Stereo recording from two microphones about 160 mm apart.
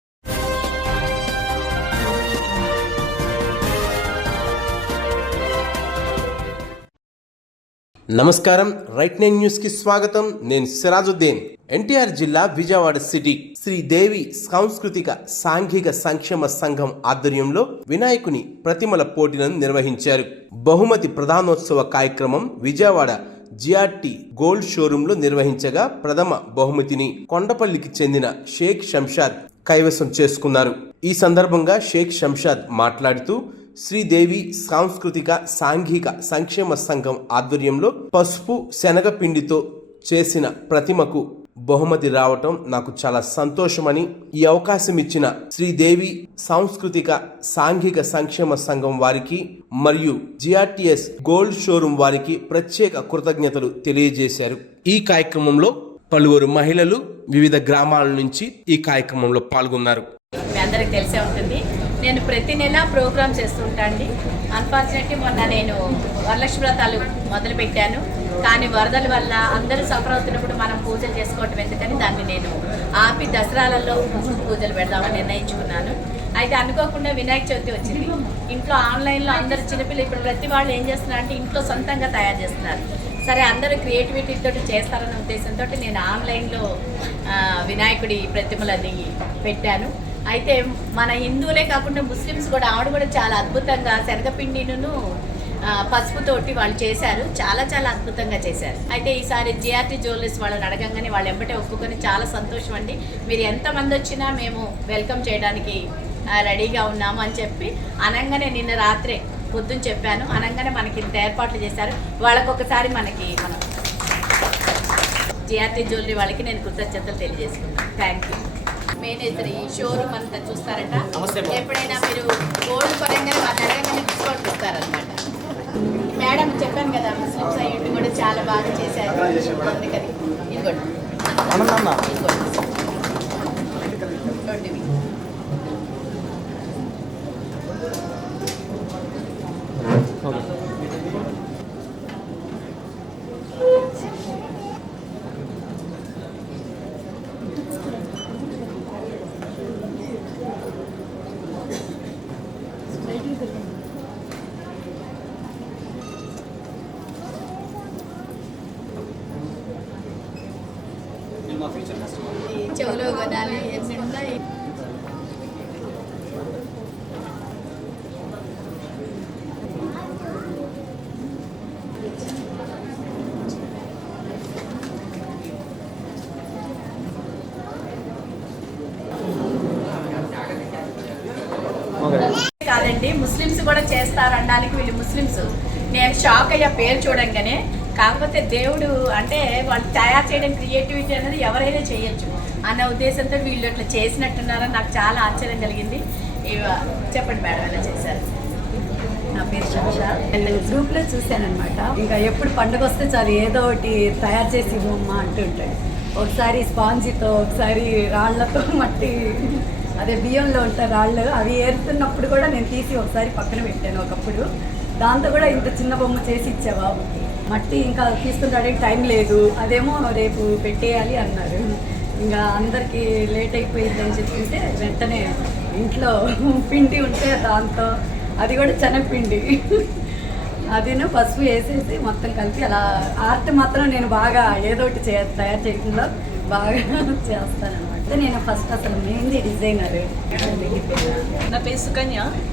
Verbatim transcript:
నమస్కారం, right nine news కి స్వాగతం. నేను సిరాజుద్దీన్. ఎన్టీఆర్ జిల్లా విజయవాడ సిటీ శ్రీదేవి సాంస్కృతిక సాంఘిక సంక్షేమ సంఘం ఆధ్వర్యంలో వినాయకుని ప్రతిమల పోటీలను నిర్వహించారు. బహుమతి ప్రధానోత్సవ కార్యక్రమం విజయవాడ జిఆర్టీ గోల్డ్ షోరూమ్ లో నిర్వహించగా ప్రథమ బహుమతిని కొండపల్లికి చెందిన షేక్ శంషాద్ కైవసం చేసుకున్నారు. ఈ సందర్భంగా షేక్ శంషాద్ మాట్లాడుతూ శ్రీదేవి సాంస్కృతిక సాంఘిక సంక్షేమ సంఘం ఆధ్వర్యంలో పసుపు శనగపిండితో చేసిన ప్రతిమకు బహుమతి రావటం నాకు చాలా సంతోషమని, ఈ అవకాశం ఇచ్చిన శ్రీదేవి సాంస్కృతిక సాంఘిక సంక్షేమ సంఘం వారికి మరియు జిఆర్టీఎస్ గోల్డ్ షోరూమ్ వారికి ప్రత్యేక కృతజ్ఞతలు తెలియజేశారు. ఈ కార్యక్రమంలో పలువురు మహిళలు వివిధ గ్రామాల నుంచి ఈ కార్యక్రమంలో పాల్గొన్నారు. మీ అందరికి తెలిసే ఉంటుంది, నేను ప్రతి నెల ప్రోగ్రామ్ చేస్తుంటా అండి. అన్ఫార్చునేట్లీ మొన్న నేను వరలక్ష్మి వ్రతాలు మొదలుపెట్టాను, కానీ వరదల వల్ల అందరూ సఫర్ అవుతున్నప్పుడు మనం పూజలు చేసుకోవటం ఎందుకని దాన్ని నేను ఆపి దసరాలలో పూజలు పెడదామని నిర్ణయించుకున్నాను. అయితే అనుకోకుండా వినాయక చవితి వచ్చింది. ఇంట్లో ఆన్లైన్లో అందరు చిన్నపిల్లలు ఇప్పుడు ప్రతి వాళ్ళు ఏం చేస్తున్నారంటే ఇంట్లో సొంతంగా తయారు చేస్తున్నారు. సరే, అందరూ క్రియేటివిటీతో చేస్తారన్న ఉద్దేశంతో నేను ఆన్లైన్లో వినాయకుడి ప్రతిమలని పెట్టాను. అయితే మన హిందువులే కాకుండా ముస్లిమ్స్ కూడా ఆవిడ కూడా చాలా అద్భుతంగా శనగపిండిను పసుపుతోటి వాళ్ళు చేశారు. చాలా చాలా అద్భుతంగా చేశారు. అయితే ఈసారి జిఆర్టీ జ్యువెలర్స్ వాళ్ళని అడగంగానే వాళ్ళు ఎంబటే ఒప్పుకొని చాలా సంతోషం అండి, మీరు ఎంతమంది వచ్చినా మేము వెల్కమ్ చేయడానికి రెడీగా ఉన్నాము అని చెప్పి అనగానే నిన్న రాత్రే పొద్దున్న చెప్పాను. అనగానే మనకి ఇంత ఏర్పాట్లు చేశారు. వాళ్ళకు ఒకసారి మనకి మనం జిఆర్టీ జ్యువెలరీ వాళ్ళకి నేను కృతజ్ఞతలు తెలియజేసుకున్నాను. Thank you. మేనేజర్ ఈ షోరూమ్ అంతా చూస్తారట. ఎప్పుడైనా మీరు గోల్డ్ పరంగా వాళ్ళు అడగగానే డిస్కౌంట్ ఇస్తారనమాట. మేడం చెప్పాను కదా, ముస్లిమ్స్ అయ్యింటి కూడా చాలా బాగా చేశారు. అందుకని ఇదిగోండి చెవులో కొనాలి ఎన్ని ఉన్నాయి. కాదండి, ముస్లిమ్స్ కూడా చేస్తారు అనడానికి వీళ్ళు ముస్లిమ్స్. నేను షాక్ అయ్యా పేరు చూడంగానే. కాకపోతే దేవుడు అంటే వాళ్ళు తయారు చేయడం క్రియేటివిటీ అనేది ఎవరైనా చేయొచ్చు అన్న ఉద్దేశంతో వీళ్ళు అట్లా చేసినట్టున్నారని నాకు చాలా ఆశ్చర్యం కలిగింది. చెప్పండి మేడం, ఎలా చేశారు? నా పేరు శంషా. నేను గ్రూప్లో చూశానమాట. ఇంకా ఎప్పుడు పండుగ వస్తే చాలు ఏదో ఒకటి తయారు చేసి ఇవ్వమ్మా అంటుంటాడు. ఒకసారి స్పాంజితో, ఒకసారి రాళ్లతో, మట్టి అదే బియ్యంలో ఉంటారు రాళ్ళు, అవి ఏరుతున్నప్పుడు కూడా నేను తీసి ఒకసారి పక్కన పెట్టాను ఒకప్పుడు. దాంతో కూడా ఇంత చిన్న బొమ్మ చేసి ఇచ్చా బాబుకి. మట్టి ఇంకా తీసుకుంటాడే టైం లేదు, అదేమో రేపు పెట్టేయాలి అన్నారు. ఇంకా అందరికీ లేట్ అయిపోయిందని చెప్తుంటే వెంటనే ఇంట్లో పిండి ఉంటే దాంతో, అది కూడా శనగపిండి, అదిను పసుపు వేసేసి మొత్తం కలిపి అలా ఆర్ట్ మాత్రం నేను బాగా ఏదో ఒకటి చే తయారు చేయడంలో బాగా చేస్తాను అనమాట. నేను ఫస్ట్ అసలు మెయిన్లీ డిజైనర్. నా పేరు సుకన్య.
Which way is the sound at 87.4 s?
Centre (ahead or behind).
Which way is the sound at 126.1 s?
5° right (ahead or behind).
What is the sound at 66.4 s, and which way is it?
A woman's voice, centre (ahead or behind).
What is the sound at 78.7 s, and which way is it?
A woman's voice, centre (ahead or behind).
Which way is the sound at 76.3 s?
Centre (ahead or behind).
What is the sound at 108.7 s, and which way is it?
A woman's voice, centre (ahead or behind).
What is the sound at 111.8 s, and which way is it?
A woman's voice, 10° right (ahead or behind).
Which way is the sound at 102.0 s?
Centre (ahead or behind).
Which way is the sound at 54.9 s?
60° left (ahead or behind).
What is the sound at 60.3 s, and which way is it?
A woman's voice, centre (ahead or behind).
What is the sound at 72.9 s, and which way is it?
A woman's voice, 5° right (ahead or behind).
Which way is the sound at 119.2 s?
5° right (ahead or behind).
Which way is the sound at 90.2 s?
10° right (ahead or behind).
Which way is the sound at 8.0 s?
35° left (ahead or behind).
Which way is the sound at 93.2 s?
Centre (ahead or behind).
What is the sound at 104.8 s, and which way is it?
A woman's voice, centre (ahead or behind).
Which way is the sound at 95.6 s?
10° right (ahead or behind).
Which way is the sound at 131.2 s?
5° right (ahead or behind).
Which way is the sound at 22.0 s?
25° left (ahead or behind).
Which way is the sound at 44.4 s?
30° left (ahead or behind).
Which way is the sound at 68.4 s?
Centre (ahead or behind).